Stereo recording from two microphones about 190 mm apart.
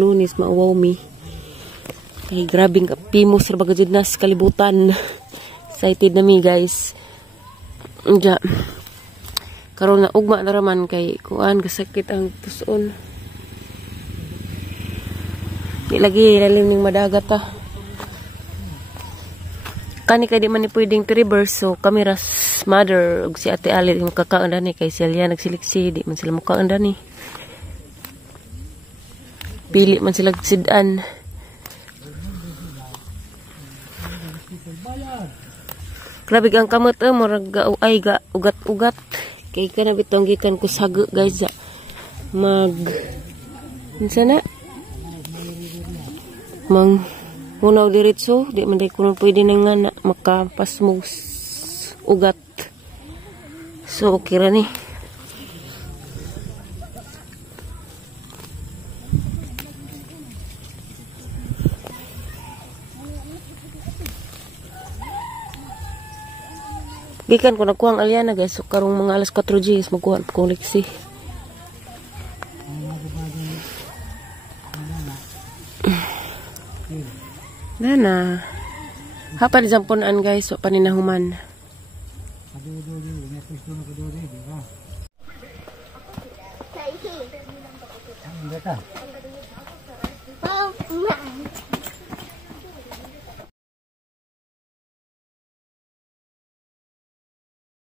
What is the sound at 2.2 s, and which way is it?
Speech, 30° right (ahead or behind).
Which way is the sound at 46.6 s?
40° right (ahead or behind).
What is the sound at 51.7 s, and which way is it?
Snake, 55° right (ahead or behind).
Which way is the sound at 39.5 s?
40° right (ahead or behind).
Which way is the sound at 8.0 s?
20° right (ahead or behind).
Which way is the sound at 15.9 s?
15° right (ahead or behind).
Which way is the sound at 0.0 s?
40° right (ahead or behind).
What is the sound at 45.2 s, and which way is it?
Wild animals, 50° right (ahead or behind).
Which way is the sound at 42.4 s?
35° right (ahead or behind).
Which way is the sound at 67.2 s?
15° right (ahead or behind).